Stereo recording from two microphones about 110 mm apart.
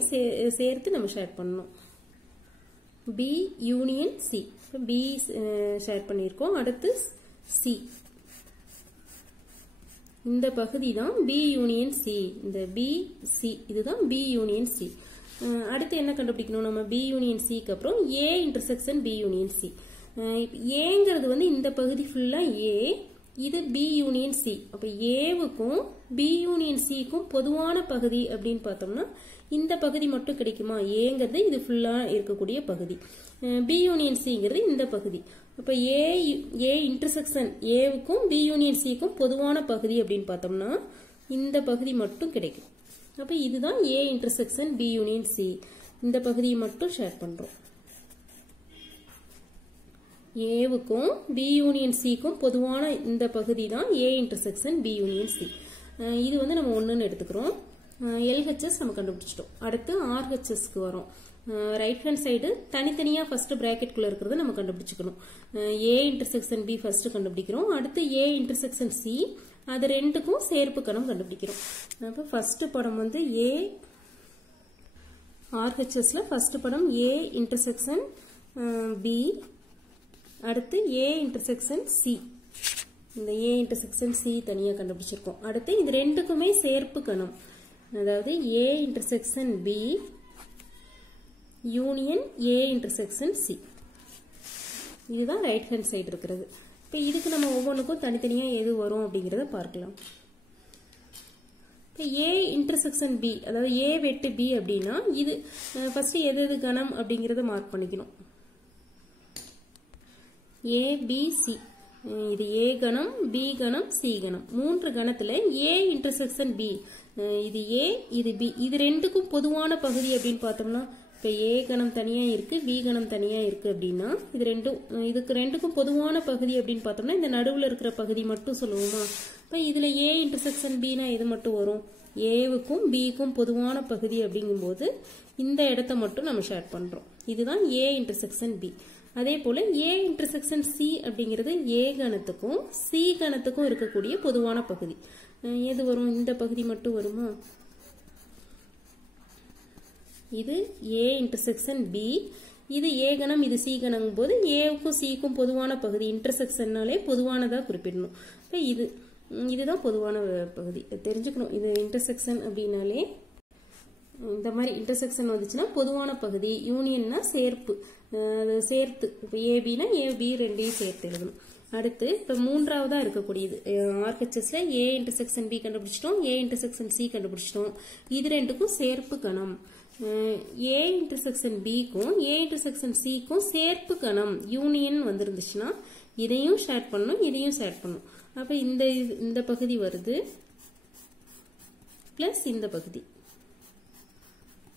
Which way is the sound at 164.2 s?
25° left (ahead or behind).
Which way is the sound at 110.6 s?
25° left (ahead or behind).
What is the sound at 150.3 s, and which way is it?
Speech, 20° left (ahead or behind).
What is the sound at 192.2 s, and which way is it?
A woman's voice, 15° left (ahead or behind).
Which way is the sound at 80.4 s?
15° left (ahead or behind).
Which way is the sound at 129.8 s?
25° left (ahead or behind).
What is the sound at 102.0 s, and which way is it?
A woman's voice, 25° left (ahead or behind).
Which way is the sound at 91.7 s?
20° left (ahead or behind).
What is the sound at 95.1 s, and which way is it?
A woman's voice, 25° left (ahead or behind).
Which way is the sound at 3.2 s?
20° left (ahead or behind).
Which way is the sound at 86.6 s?
20° left (ahead or behind).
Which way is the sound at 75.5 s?
20° left (ahead or behind).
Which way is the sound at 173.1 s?
15° left (ahead or behind).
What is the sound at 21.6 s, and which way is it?
A woman's voice, 20° left (ahead or behind).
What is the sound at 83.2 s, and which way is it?
A woman's voice, 20° left (ahead or behind).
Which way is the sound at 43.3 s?
20° left (ahead or behind).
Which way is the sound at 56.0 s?
25° left (ahead or behind).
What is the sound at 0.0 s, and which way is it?
A woman's voice, 20° left (ahead or behind).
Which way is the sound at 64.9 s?
20° left (ahead or behind).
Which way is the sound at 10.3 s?
15° left (ahead or behind).